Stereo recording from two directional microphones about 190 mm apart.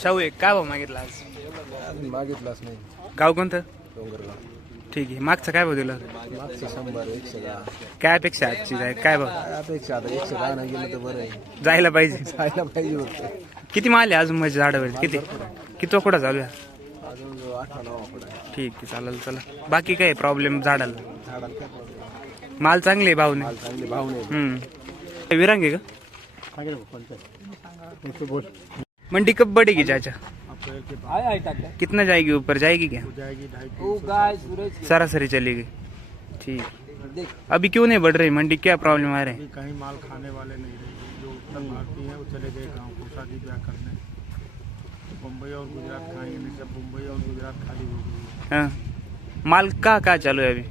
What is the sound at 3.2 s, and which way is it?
Speech, 5° right (ahead or behind).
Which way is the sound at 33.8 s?
10° right (ahead or behind).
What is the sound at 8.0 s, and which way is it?
A man's voice, 10° right (ahead or behind).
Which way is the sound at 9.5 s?
15° right (ahead or behind).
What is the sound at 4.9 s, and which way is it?
A man's voice, 5° right (ahead or behind).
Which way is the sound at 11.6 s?
10° right (ahead or behind).